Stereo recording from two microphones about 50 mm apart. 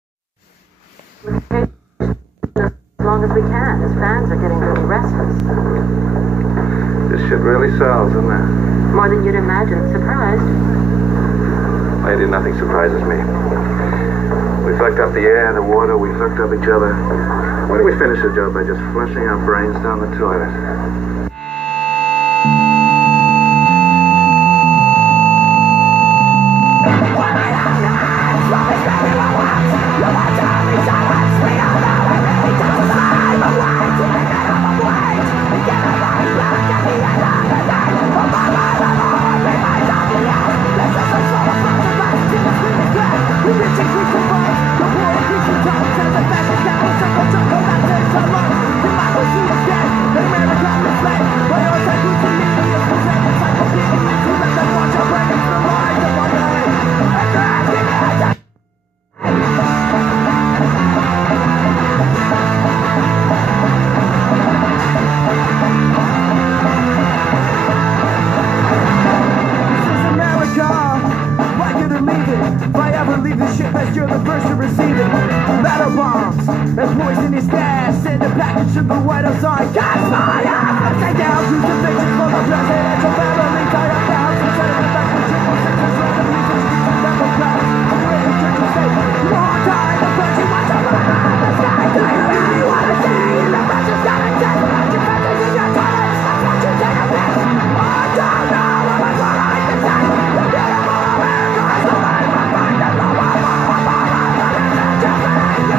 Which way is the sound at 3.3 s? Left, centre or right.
Centre.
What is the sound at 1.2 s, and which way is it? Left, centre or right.
Speech, centre.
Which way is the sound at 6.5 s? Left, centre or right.
Centre.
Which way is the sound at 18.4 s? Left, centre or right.
Left.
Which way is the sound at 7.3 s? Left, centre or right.
Centre.